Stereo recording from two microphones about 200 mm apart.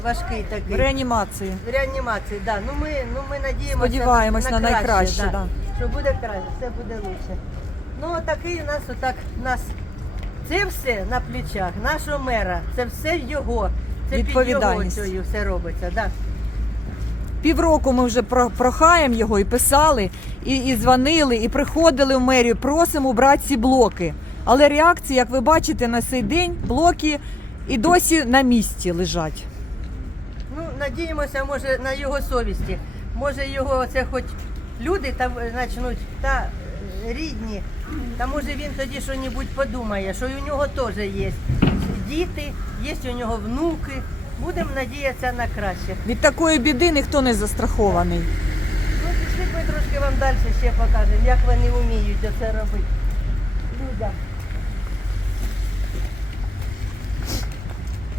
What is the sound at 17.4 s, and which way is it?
Speech, 10° left (ahead or behind).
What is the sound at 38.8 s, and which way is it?
Speech, centre (ahead or behind).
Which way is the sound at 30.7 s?
Centre (ahead or behind).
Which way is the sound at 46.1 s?
15° left (ahead or behind).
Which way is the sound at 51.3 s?
10° right (ahead or behind).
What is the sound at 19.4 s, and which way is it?
Speech, 10° left (ahead or behind).